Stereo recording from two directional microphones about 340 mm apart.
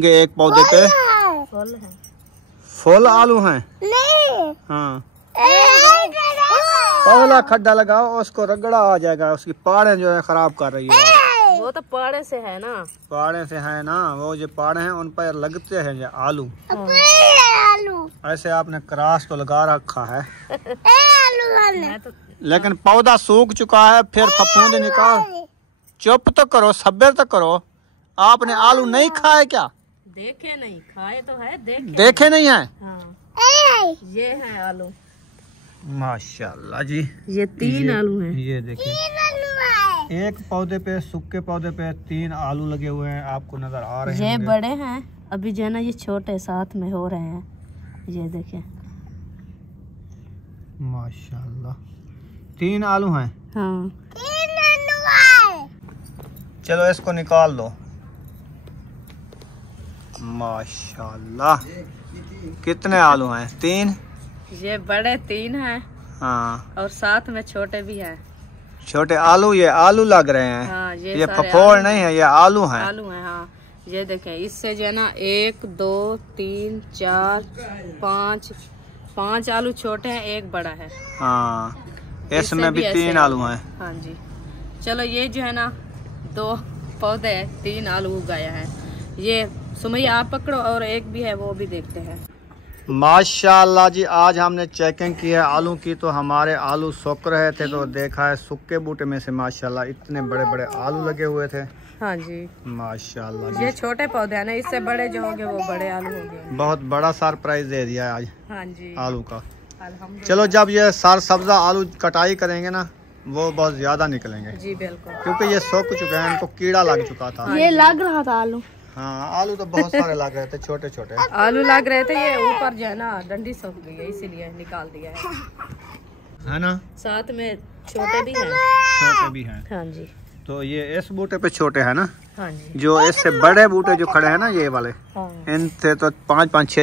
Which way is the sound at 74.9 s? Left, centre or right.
Right.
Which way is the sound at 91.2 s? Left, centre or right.
Centre.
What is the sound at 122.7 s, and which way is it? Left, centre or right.
A woman's voice, centre.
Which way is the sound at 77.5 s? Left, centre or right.
Right.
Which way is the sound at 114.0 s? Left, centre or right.
Centre.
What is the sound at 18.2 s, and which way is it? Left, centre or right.
Speech, centre.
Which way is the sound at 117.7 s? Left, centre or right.
Centre.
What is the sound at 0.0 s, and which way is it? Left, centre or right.
A child's voice, centre.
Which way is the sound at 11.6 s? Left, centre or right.
Centre.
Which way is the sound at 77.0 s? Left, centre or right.
Centre.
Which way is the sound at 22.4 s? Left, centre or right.
Right.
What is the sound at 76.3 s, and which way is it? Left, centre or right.
Speech, right.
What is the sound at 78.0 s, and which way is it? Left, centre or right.
A woman's voice, centre.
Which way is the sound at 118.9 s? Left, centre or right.
Centre.